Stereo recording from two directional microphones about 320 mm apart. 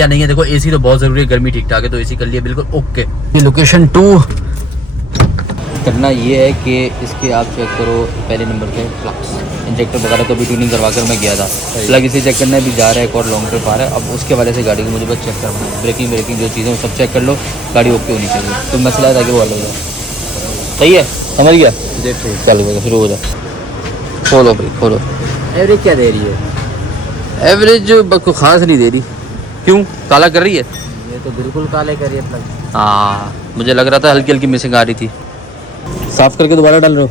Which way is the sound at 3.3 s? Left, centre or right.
Centre.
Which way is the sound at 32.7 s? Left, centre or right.
Centre.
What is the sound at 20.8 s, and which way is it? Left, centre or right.
A man's voice, centre.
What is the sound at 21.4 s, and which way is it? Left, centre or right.
Speech, right.